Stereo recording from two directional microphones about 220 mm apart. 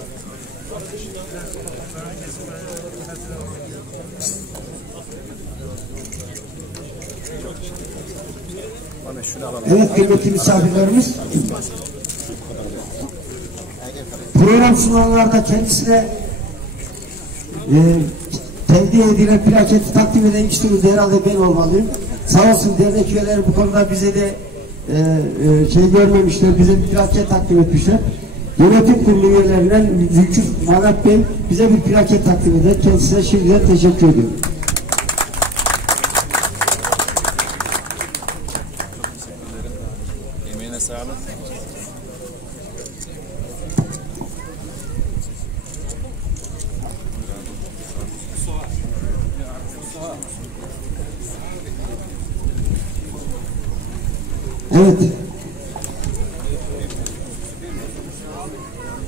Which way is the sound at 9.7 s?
50° right (ahead or behind).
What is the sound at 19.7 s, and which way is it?
Speech, 45° right (ahead or behind).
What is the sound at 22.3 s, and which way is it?
Speech, 45° right (ahead or behind).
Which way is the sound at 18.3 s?
50° right (ahead or behind).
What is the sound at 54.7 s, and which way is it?
Speech, 45° right (ahead or behind).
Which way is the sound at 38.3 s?
40° right (ahead or behind).